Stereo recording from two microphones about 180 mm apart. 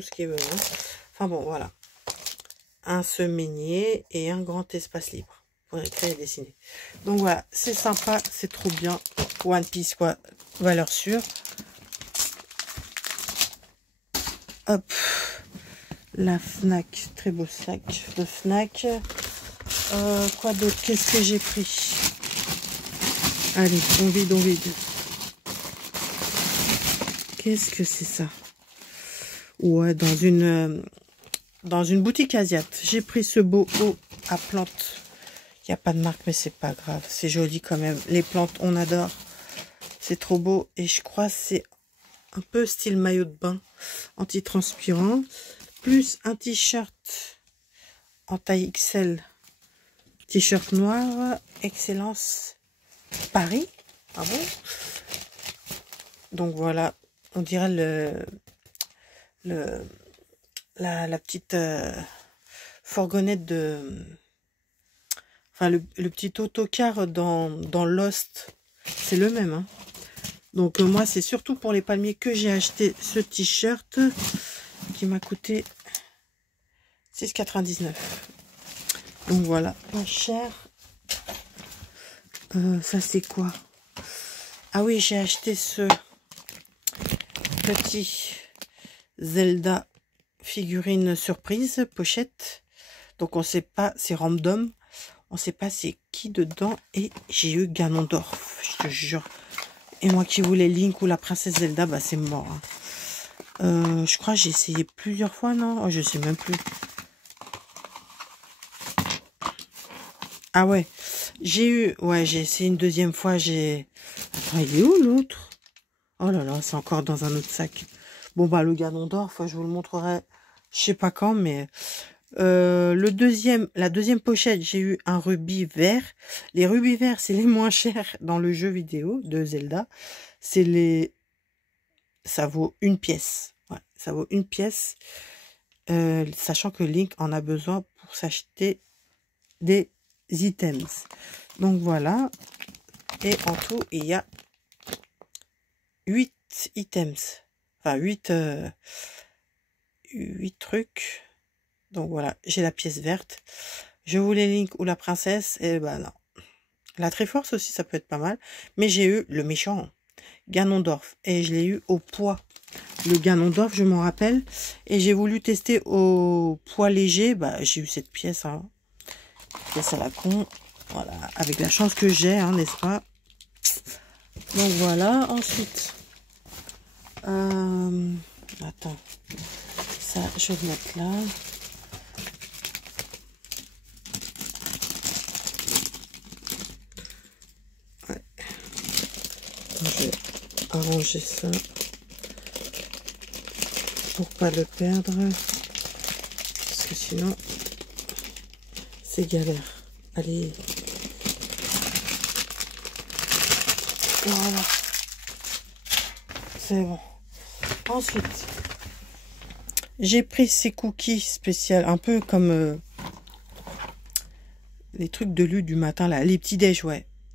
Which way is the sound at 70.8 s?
5° left (ahead or behind).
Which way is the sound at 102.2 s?
30° left (ahead or behind).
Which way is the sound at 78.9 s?
Centre (ahead or behind).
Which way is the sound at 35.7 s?
5° left (ahead or behind).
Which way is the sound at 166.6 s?
5° right (ahead or behind).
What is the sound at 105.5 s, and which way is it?
Speech, 5° left (ahead or behind).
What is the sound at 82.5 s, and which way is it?
Speech, 10° left (ahead or behind).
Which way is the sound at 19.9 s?
15° left (ahead or behind).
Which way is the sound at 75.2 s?
5° right (ahead or behind).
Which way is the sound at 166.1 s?
15° left (ahead or behind).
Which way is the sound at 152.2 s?
Centre (ahead or behind).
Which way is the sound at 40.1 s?
Centre (ahead or behind).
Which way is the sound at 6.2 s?
10° right (ahead or behind).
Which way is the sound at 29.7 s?
10° right (ahead or behind).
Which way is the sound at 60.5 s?
10° right (ahead or behind).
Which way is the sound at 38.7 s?
15° left (ahead or behind).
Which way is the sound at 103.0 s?
5° right (ahead or behind).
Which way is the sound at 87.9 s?
5° right (ahead or behind).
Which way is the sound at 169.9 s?
15° right (ahead or behind).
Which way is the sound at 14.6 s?
5° right (ahead or behind).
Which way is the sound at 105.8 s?
10° right (ahead or behind).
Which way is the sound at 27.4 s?
10° right (ahead or behind).